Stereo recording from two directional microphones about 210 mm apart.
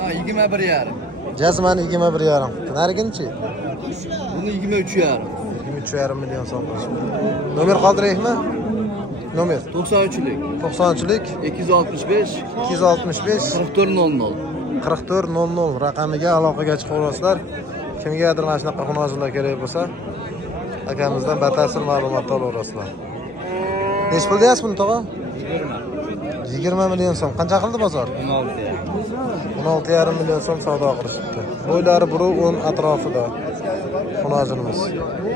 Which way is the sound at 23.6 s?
45° right (ahead or behind).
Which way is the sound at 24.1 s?
15° right (ahead or behind).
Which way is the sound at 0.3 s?
60° right (ahead or behind).